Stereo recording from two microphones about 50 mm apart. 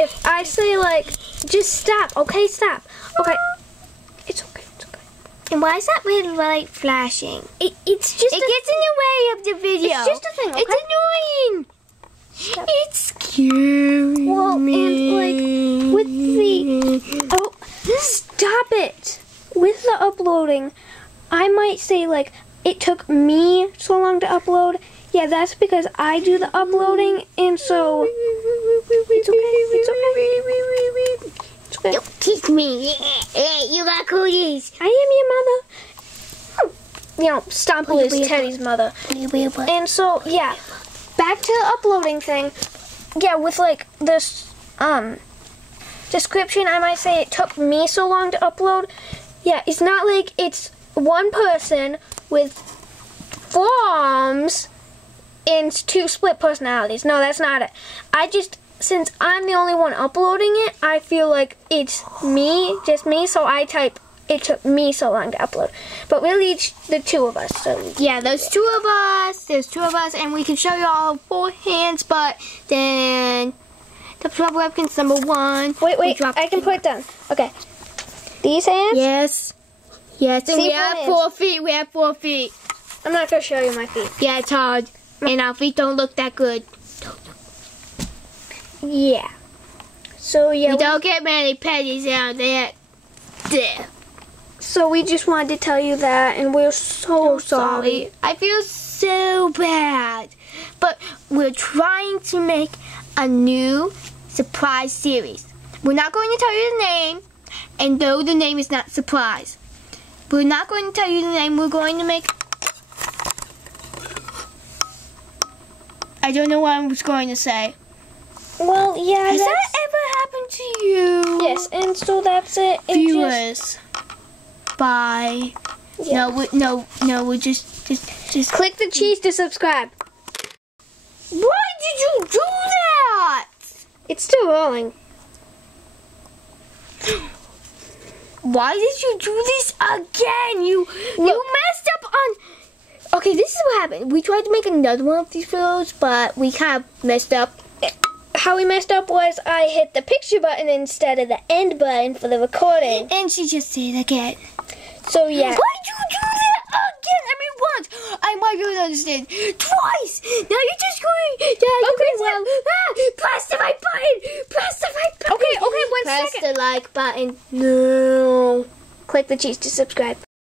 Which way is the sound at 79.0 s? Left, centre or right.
Right.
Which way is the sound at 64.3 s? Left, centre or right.
Centre.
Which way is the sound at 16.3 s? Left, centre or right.
Centre.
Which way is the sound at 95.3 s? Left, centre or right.
Left.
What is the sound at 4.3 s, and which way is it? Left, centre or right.
Whispering, centre.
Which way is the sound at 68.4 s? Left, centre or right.
Right.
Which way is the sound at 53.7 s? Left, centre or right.
Centre.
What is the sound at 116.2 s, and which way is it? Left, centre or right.
Speech, right.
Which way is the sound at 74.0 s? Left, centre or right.
Right.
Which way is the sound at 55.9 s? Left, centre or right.
Left.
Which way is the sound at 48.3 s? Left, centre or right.
Left.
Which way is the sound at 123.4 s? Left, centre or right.
Right.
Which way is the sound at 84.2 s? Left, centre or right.
Right.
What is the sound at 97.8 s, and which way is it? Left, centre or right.
Speech, right.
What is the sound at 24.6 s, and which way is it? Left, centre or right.
Speech, centre.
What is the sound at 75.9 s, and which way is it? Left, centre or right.
Speech, centre.